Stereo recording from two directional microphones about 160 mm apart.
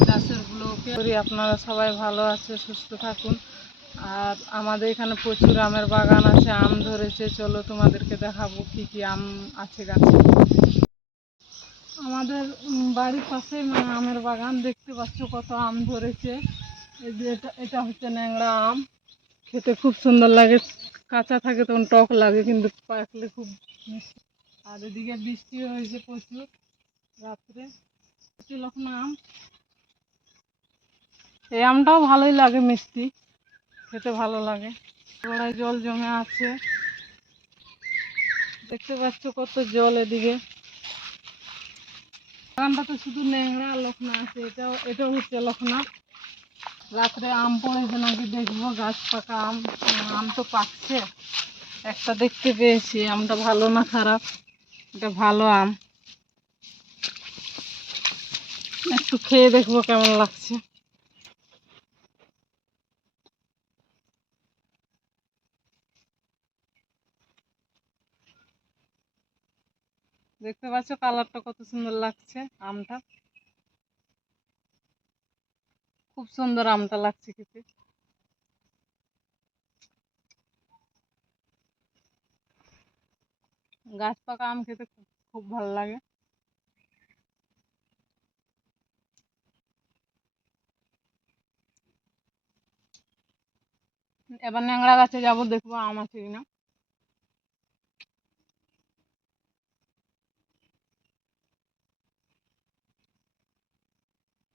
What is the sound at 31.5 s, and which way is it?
Speech, 5° right (ahead or behind).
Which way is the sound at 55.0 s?
5° right (ahead or behind).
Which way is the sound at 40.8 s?
30° right (ahead or behind).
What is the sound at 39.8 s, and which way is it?
Speech, 55° right (ahead or behind).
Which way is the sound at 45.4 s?
20° right (ahead or behind).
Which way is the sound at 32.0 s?
20° right (ahead or behind).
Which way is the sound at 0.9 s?
15° left (ahead or behind).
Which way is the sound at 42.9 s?
45° right (ahead or behind).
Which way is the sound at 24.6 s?
30° right (ahead or behind).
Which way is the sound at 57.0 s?
5° right (ahead or behind).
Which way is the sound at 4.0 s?
10° left (ahead or behind).